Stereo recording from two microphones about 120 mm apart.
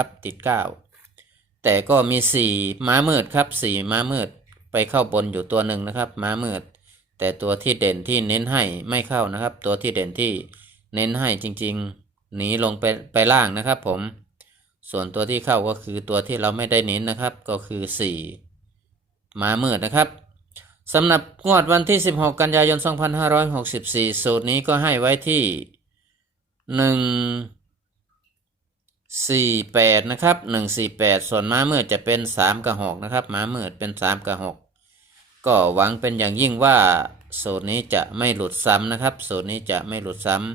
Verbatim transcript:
ติดเก้าแต่ก็มีสี่ม้ามืดครับสี่ม้ามืดไปเข้าบนอยู่ตัวหนึ่งนะครับม้ามืดแต่ตัวที่เด่นที่เน้นให้ไม่เข้านะครับตัวที่เด่นที่เน้นให้จริงๆหนีลงไปไปล่างนะครับผมส่วนตัวที่เข้าก็คือตัวที่เราไม่ได้เน้นนะครับก็คือสี่ม้ามืดนะครับสำหรับงวดวันที่สิบหกกันยายนสองพันห้าร้อยหกสิบสี่สูตรนี้ก็ให้ไว้ที่หนึ่ง สี่ แปดนะครับหนึ่ง สี่ แปดส่วนม้ามืดจะเป็นสามกับหกนะครับม้ามืดเป็นสามกับหกก็หวังเป็นอย่างยิ่งว่าสูตรนี้จะไม่หลุดซ้ำนะครับสูตรนี้จะไม่หลุดซ้ำ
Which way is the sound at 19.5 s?
15° right (ahead or behind).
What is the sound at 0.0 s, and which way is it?
Speech, 15° right (ahead or behind).